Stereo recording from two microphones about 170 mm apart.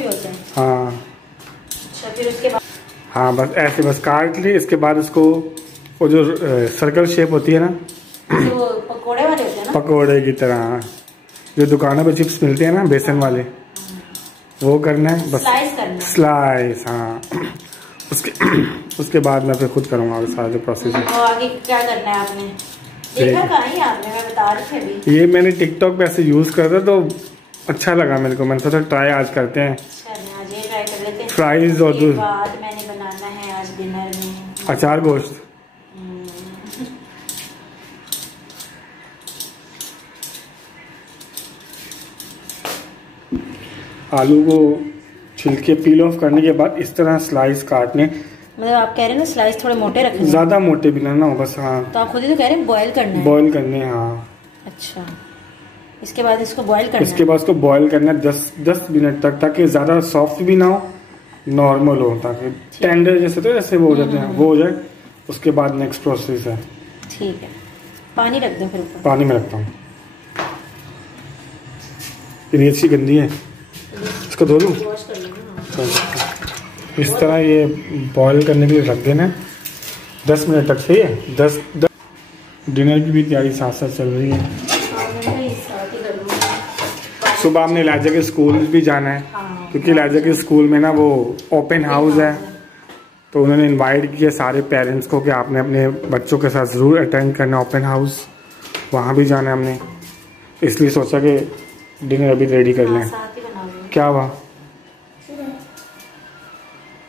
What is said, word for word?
हाँ अच्छा, फिर उसके बाद हाँ बस ऐसे बस काट ली। इसके बाद उसको वो जो सर्कल शेप होती है ना, वो पकोड़े वाले होते हैं ना, पकोड़े की तरह जो दुकानों पे चिप्स मिलते हैं ना बेसन वाले, वो करना है बस, स्लाइस करना है। स्लाइस हाँ। उसके उसके बाद मैं फिर खुद करूँगा सारा जो प्रोसेस है। तो आगे क्या करना है आपने देखा कहाँ ही आपने, मैं बता रही थी अभी। ये मैंने टिकटॉक पे ऐसे यूज़ करता तो अच्छा लगा मेरे को, मैंने सोचा ट्राई आज करते हैं। आज ये ट्राई कर लेते हैं। फ्राइज और दूध बाद मैंने बनाना है आज डिनर में अचार गोश्त। आलू को छिलके पील ऑफ करने के बाद इस तरह स्लाइस काटने। मतलब आप कह रहे हैं ना स्लाइस थोड़े मोटे रखने, ज्यादा मोटे भी ना हो बस। हाँ तो आप खुद ही तो कह रहे हैं बॉईल करना है। बॉईल करने हाँ। अच्छा इसके बाद इसको बॉईल करना है। इसके बाद इसको बॉईल करना है दस दस मिनट तक, ताकि ज्यादा सॉफ्ट भी ना हो, नॉर्मल हो, ताकि टेंडर जैसे तो जैसे वो हो जाते हैं वो हो जाए। उसके बाद नेक्स्ट प्रोसेस है। ठीक है पानी रख दो फिर ऊपर। पानी में रखता हूँ। ये अच्छी गंदी है, इसको धो लूँ। इस तरह ये बॉईल करने के लिए रख देना है दस मिनट तक। सही है दस, दस डिनर की भी तैयारी साथ साथ चल रही है। सुबह हमने लाजा के स्कूल भी जाना है, क्योंकि लाजा के स्कूल में ना वो ओपन हाउस है, तो उन्होंने इनवाइट किया सारे पेरेंट्स को कि आपने अपने बच्चों के साथ ज़रूर अटेंड करना ओपन हाउस। वहाँ भी जाना है हमने, इसलिए सोचा कि डिनर अभी रेडी कर लें। क्या हुआ?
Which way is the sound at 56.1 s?
45° left (ahead or behind).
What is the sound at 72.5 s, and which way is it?
A man's voice, 5° left (ahead or behind).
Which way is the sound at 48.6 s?
45° left (ahead or behind).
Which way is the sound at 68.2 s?
50° left (ahead or behind).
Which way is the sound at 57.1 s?
10° left (ahead or behind).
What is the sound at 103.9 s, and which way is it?
Speech, 5° left (ahead or behind).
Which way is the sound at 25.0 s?
10° left (ahead or behind).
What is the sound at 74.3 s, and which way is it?
Speech, centre (ahead or behind).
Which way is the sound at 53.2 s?
10° left (ahead or behind).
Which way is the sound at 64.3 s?
10° left (ahead or behind).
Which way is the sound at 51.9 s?
45° left (ahead or behind).